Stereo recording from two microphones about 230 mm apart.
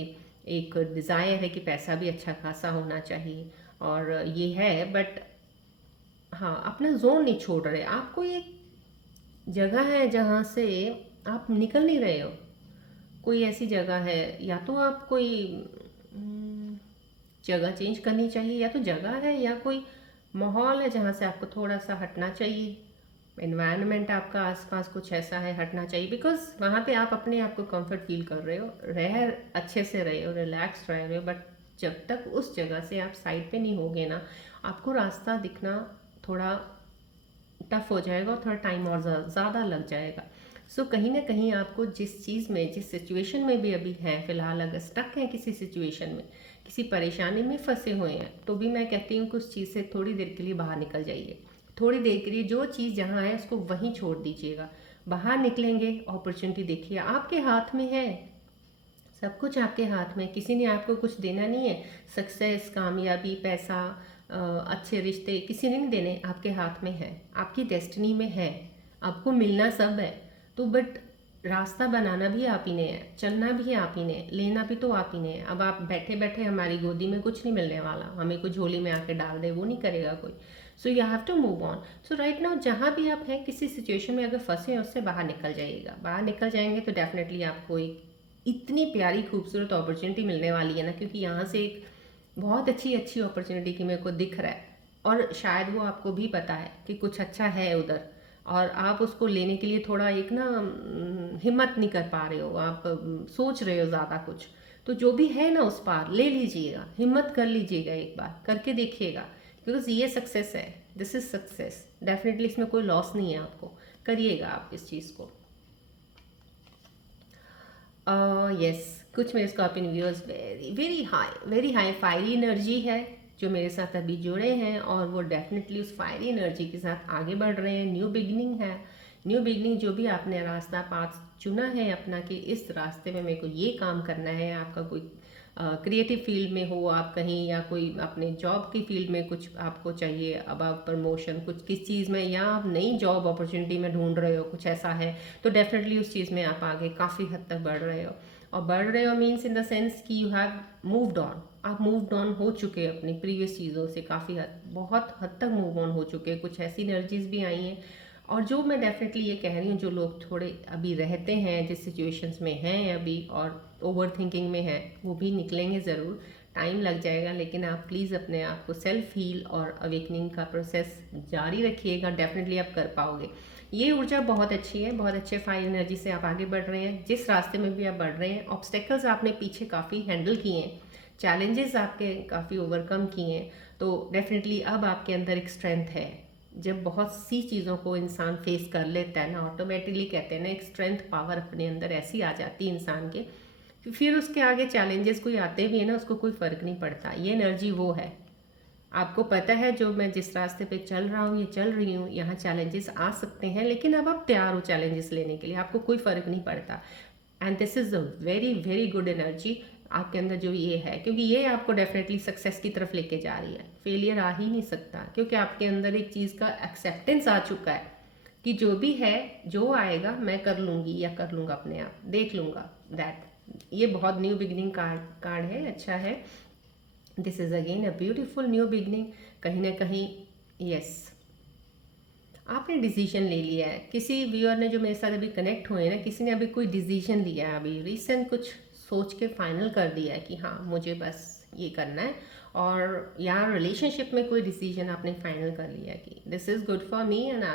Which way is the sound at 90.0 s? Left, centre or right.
Right.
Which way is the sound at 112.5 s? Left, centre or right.
Right.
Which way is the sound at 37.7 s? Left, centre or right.
Right.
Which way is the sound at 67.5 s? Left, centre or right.
Right.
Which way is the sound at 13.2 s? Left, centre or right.
Right.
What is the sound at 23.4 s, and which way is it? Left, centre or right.
Speech, right.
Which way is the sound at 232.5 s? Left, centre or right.
Right.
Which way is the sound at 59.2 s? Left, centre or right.
Right.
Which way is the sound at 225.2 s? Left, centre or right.
Right.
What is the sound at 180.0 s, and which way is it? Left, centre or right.
A woman's voice, right.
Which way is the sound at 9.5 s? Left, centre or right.
Right.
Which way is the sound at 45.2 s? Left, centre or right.
Right.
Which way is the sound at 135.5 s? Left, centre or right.
Right.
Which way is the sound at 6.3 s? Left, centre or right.
Right.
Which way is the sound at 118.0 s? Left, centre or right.
Right.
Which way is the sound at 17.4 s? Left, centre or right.
Right.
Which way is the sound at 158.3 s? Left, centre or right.
Right.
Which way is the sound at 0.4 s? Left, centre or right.
Right.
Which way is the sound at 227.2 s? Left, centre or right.
Right.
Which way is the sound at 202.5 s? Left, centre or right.
Right.